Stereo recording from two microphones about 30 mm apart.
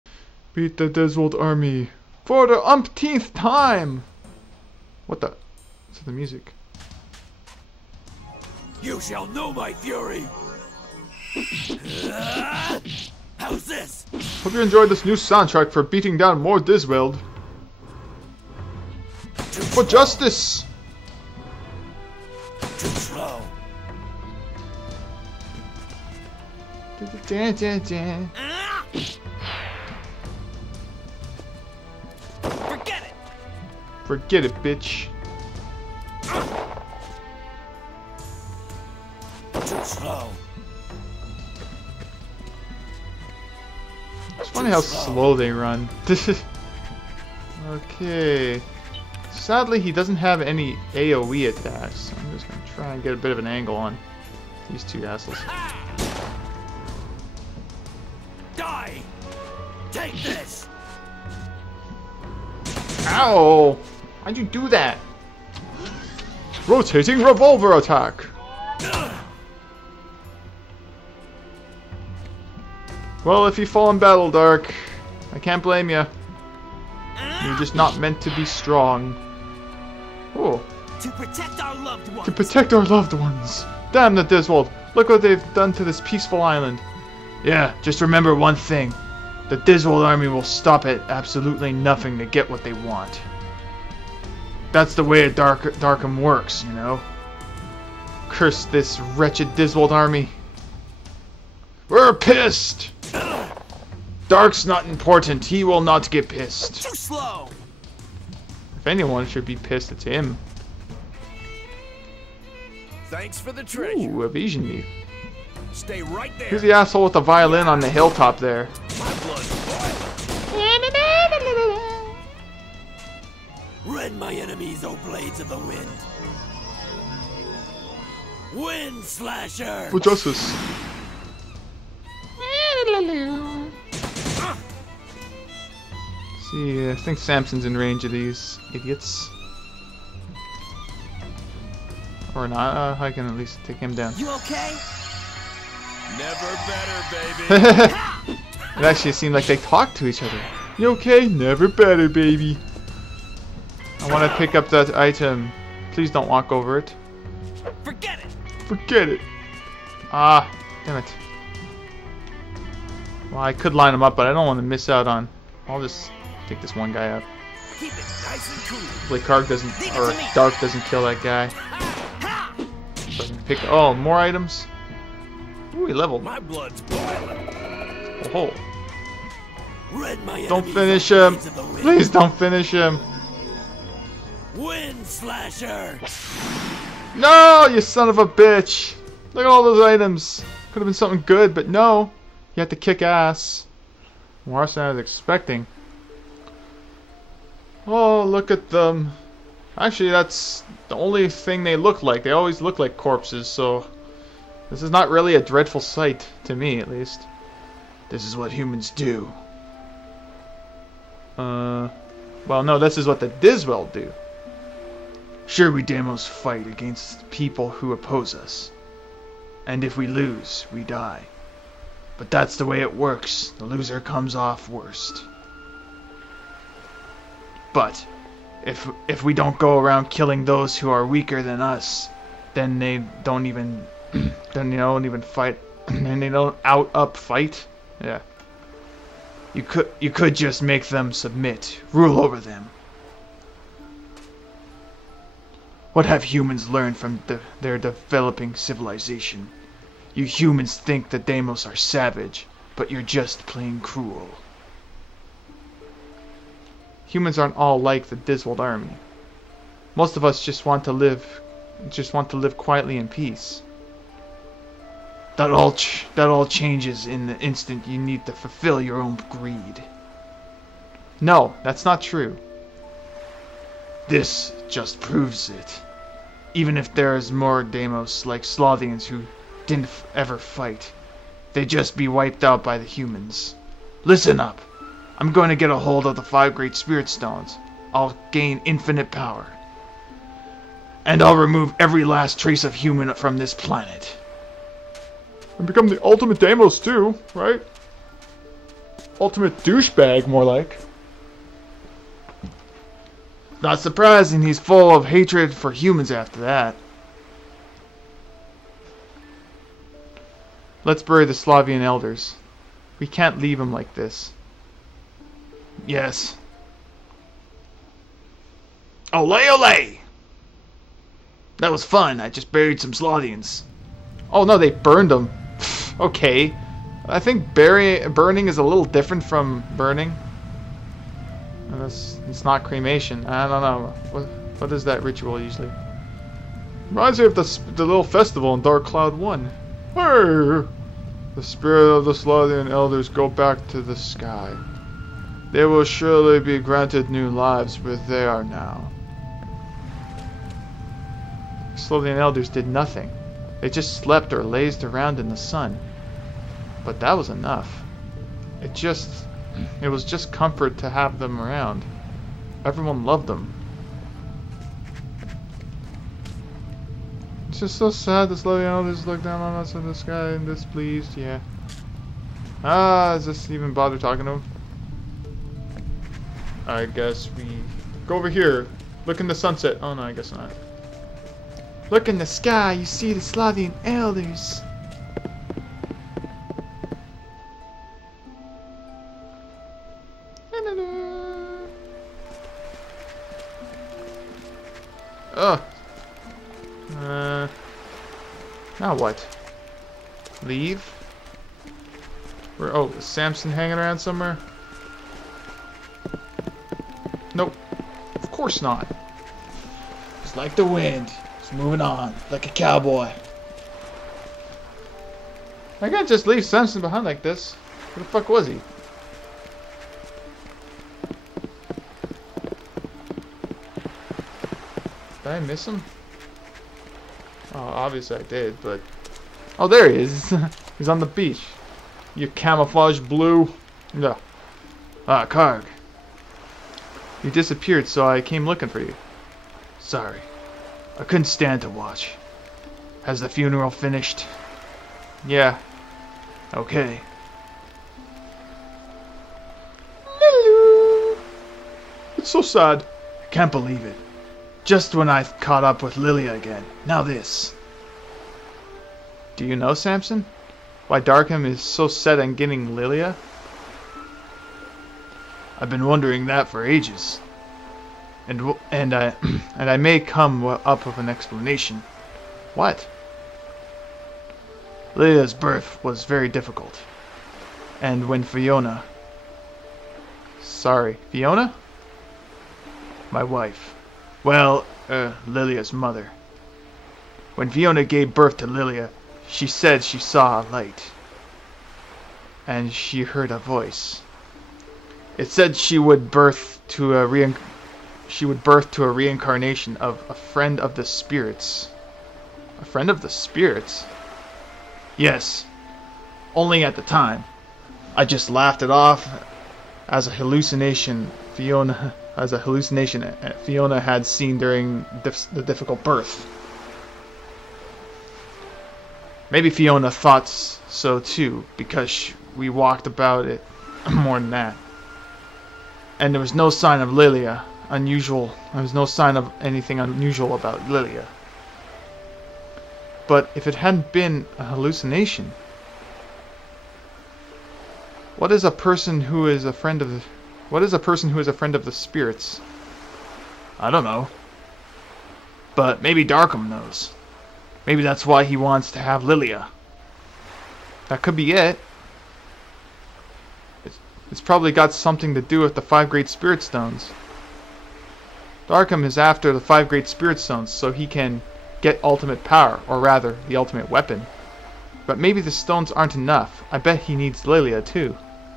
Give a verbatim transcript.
Beat the Diswold army for the umpteenth time! What the? What's the music? You shall know my fury! Uh, how's this? Hope you enjoyed this new soundtrack for beating down more Diswold. For justice! Too slow. Dun, dun, dun. Ah! Forget it! Forget it, bitch. Too slow. It's funny how slow they run. Okay. Sadly, he doesn't have any A O E attacks, so I'm just going to try and get a bit of an angle on these two assholes. Die! Take this! Ow! Why'd you do that? Rotating revolver attack! Well, if you fall in battle, Dark, I can't blame you. You're just not meant to be strong. Oh. To protect our loved ones. To protect our loved ones. Damn the Diswold. Look what they've done to this peaceful island. Yeah, just remember one thing. The Diswold army will stop at absolutely nothing to get what they want. That's the way Dark Darkham works, you know. Curse this wretched Diswold army. We're pissed! Dark's not important. He will not get pissed. Too slow. If anyone should be pissed, it's him. Thanks for the treasure. Ooh, evasion leaf. Stay right there. Who's the asshole with the violin on the hilltop there? My blood's boiling. Rend my enemies, O blades of the wind. Wind slasher. For justice. See, I think Samson's in range of these idiots. Or not, uh, I can at least take him down. You okay? Never better, baby. It actually seemed like they talked to each other. You okay? Never better, baby. I want to pick up that item. Please don't walk over it. Forget it. Forget it. Ah, damn it. Well, I could line them up, but I don't want to miss out on... I'll just take this one guy out. Keep it nice and cool. Hopefully Karg doesn't... or Dark doesn't kill that guy. So I can pick... Oh, more items. Ooh, he leveled. My blood's boiling. Oh. Don't finish him. Please don't finish him. Wind Slasher. No, you son of a bitch. Look at all those items. Could have been something good, but no. You have to kick ass. Worse than I was expecting. Oh, look at them. Actually, that's the only thing they look like. They always look like corpses, so this is not really a dreadful sight, to me at least. This is what humans do. Uh, well, no, this is what the Diswell do. Sure, we Deimos fight against people who oppose us. And if we lose, we die. But that's the way it works. The loser comes off worst. But if if we don't go around killing those who are weaker than us, then they don't even then they don't even fight. Then they don't out up fight. Yeah. You could you could just make them submit, rule over them. What have humans learned from the, their developing civilization? You humans think the Deimos are savage, but you're just plain cruel. Humans aren't all like the Diswell army. Most of us just want to live, just want to live quietly in peace. That all ch that all changes in the instant you need to fulfill your own greed. No, that's not true. This just proves it. Even if there's more Deimos like Slothians who didn't f ever fight, they'd just be wiped out by the humans. Listen up. I'm going to get a hold of the five great spirit stones. I'll gain infinite power. And I'll remove every last trace of human from this planet. And become the ultimate Deimos too, right? Ultimate douchebag, more like. Not surprising he's full of hatred for humans after that. Let's bury the Slavian elders. We can't leave him like this. Yes. Ole ole! That was fun. I just buried some Slavians. Oh no, they burned them. Okay. I think bury, burning is a little different from burning. It's, it's not cremation. I don't know. What, what is that ritual usually? Reminds me of the, the little festival in Dark Cloud one. Hey! The spirit of the Slavian elders go back to the sky. They will surely be granted new lives where they are now. The Slavian elders did nothing. They just slept or lazed around in the sun. But that was enough. It just... It was just comfort to have them around. Everyone loved them. It's just so sad the Slavian elders look down on us in the sky and displeased, yeah. Ah, is this even bother talking to him? I guess we go over here. Look in the sunset. Oh no, I guess not. Look in the sky, you see the Slavian elders. Ugh. Uh, now what? Leave? Where? Oh, is Samson hanging around somewhere? Nope. Of course not. It's like the wind. It's moving on, like a cowboy. I can't just leave Samson behind like this. Where the fuck was he? Did I miss him? Oh, obviously I did, but... Oh, there he is. He's on the beach. You camouflage blue. Yeah. Ah, Karg. You disappeared, so I came looking for you. Sorry. I couldn't stand to watch. Has the funeral finished? Yeah. Okay. Hello. It's so sad. I can't believe it. Just when I've caught up with Lilia again. Now this. Do you know Samson? Why Darkham is so set on getting Lilia? I've been wondering that for ages. And w and I and I may come up with an explanation. What? Lilia's birth was very difficult. And when Fiona... Sorry, Fiona? My wife. Well, uh, Lilia's mother. When Fiona gave birth to Lilia, she said she saw a light. And she heard a voice. It said she would birth to a rein she would birth to a reincarnation of a friend of the spirits. A friend of the spirits? Yes. Only at the time. I just laughed it off as a hallucination Fiona as a hallucination Fiona had seen during dif the difficult birth. Maybe Fiona thought so too, because she, we walked about it more than that. And there was no sign of Lilia. Unusual. There was no sign of anything unusual about Lilia. But if it hadn't been a hallucination, what is a person who is a friend of the, what is a person who is a friend of the spirits? I don't know. But maybe Darkham knows. Maybe that's why he wants to have Lilia. That could be it. It's, it's probably got something to do with the five great spirit stones. Darkham is after the five great spirit stones so he can get ultimate power, or rather, the ultimate weapon. But maybe the stones aren't enough. I bet he needs Lilia too.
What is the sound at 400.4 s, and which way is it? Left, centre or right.
Speech, centre.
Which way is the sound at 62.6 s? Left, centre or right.
Centre.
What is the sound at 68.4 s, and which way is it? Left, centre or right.
Music, centre.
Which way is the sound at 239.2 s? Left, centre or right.
Centre.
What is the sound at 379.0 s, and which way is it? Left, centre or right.
Speech, centre.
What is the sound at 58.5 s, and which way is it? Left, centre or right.
Music, centre.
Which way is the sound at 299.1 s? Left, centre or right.
Right.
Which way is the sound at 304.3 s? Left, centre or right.
Right.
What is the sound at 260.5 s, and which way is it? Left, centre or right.
Speech, centre.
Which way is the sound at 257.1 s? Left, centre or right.
Centre.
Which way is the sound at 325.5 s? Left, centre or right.
Centre.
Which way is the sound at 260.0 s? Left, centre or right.
Centre.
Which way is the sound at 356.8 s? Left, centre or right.
Centre.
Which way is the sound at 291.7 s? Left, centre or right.
Centre.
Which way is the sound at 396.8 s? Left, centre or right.
Centre.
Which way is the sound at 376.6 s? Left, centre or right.
Centre.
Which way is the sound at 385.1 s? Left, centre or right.
Centre.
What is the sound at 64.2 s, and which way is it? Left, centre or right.
Speech, right.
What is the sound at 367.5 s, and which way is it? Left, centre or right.
Speech, centre.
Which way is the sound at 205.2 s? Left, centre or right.
Centre.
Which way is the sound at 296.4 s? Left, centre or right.
Right.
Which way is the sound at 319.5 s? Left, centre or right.
Centre.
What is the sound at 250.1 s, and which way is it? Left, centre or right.
Speech, centre.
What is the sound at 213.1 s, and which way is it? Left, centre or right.
Speech, centre.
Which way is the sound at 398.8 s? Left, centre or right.
Centre.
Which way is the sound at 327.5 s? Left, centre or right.
Centre.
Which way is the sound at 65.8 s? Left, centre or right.
Centre.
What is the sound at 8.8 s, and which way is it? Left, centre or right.
Music, centre.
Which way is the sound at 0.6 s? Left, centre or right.
Right.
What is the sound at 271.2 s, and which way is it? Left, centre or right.
Speech, centre.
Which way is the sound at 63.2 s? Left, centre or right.
Right.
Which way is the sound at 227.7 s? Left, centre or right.
Centre.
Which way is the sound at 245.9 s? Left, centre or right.
Right.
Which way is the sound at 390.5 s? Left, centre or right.
Centre.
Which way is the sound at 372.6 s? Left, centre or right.
Centre.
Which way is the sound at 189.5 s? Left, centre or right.
Right.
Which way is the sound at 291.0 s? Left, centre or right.
Centre.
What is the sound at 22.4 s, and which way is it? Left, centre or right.
Music, centre.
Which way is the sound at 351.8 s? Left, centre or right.
Centre.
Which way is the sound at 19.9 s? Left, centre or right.
Centre.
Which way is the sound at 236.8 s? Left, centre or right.
Centre.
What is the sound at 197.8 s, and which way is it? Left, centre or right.
A man's voice, centre.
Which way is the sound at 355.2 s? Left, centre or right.
Centre.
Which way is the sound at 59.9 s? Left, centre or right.
Centre.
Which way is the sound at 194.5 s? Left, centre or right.
Right.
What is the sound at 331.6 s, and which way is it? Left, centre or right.
Speech, centre.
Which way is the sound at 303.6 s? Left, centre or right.
Centre.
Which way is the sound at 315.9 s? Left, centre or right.
Centre.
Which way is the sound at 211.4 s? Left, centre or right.
Centre.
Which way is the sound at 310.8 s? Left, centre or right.
Centre.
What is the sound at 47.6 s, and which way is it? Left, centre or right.
Speech, centre.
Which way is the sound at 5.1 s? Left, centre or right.
Right.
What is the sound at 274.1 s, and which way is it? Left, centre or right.
A man's voice, centre.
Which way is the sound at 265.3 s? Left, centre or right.
Centre.